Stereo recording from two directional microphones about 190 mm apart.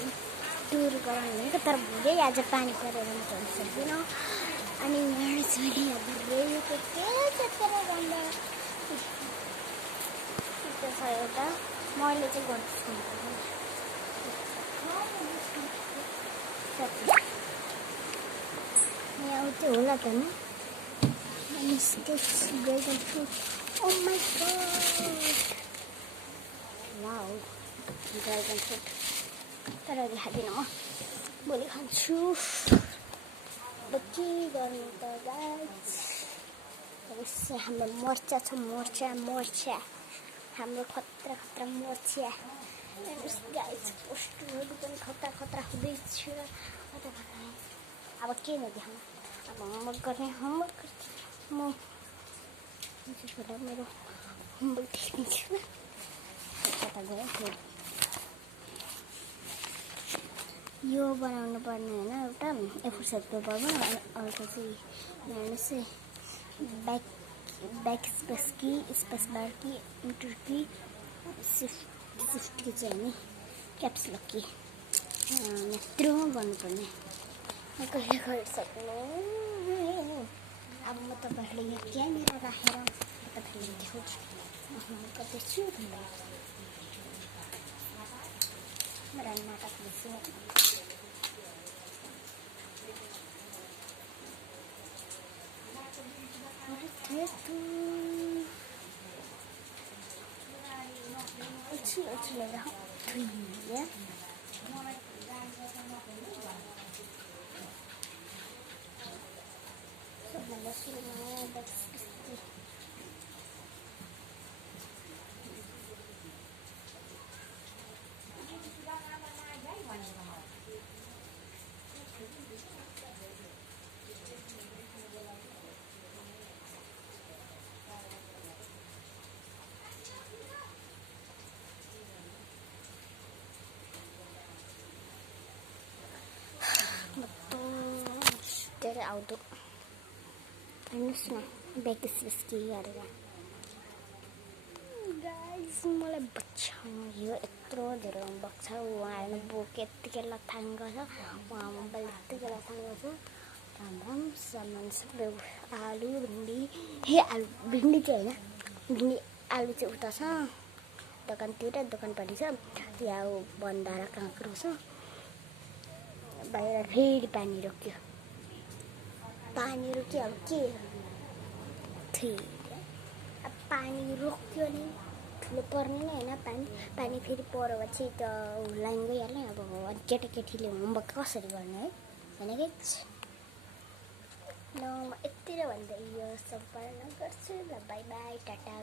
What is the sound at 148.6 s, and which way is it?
A woman's voice, centre (ahead or behind).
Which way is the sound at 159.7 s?
5° right (ahead or behind).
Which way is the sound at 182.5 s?
20° left (ahead or behind).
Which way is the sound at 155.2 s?
Centre (ahead or behind).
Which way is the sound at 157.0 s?
Centre (ahead or behind).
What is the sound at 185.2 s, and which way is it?
A woman's voice, 5° left (ahead or behind).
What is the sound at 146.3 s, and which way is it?
A woman's voice, centre (ahead or behind).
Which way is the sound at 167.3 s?
5° right (ahead or behind).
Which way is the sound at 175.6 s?
20° left (ahead or behind).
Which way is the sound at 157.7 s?
15° right (ahead or behind).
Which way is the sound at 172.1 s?
Centre (ahead or behind).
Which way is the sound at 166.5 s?
15° right (ahead or behind).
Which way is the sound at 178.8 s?
20° right (ahead or behind).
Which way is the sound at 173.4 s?
10° left (ahead or behind).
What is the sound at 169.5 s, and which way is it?
A woman's voice, centre (ahead or behind).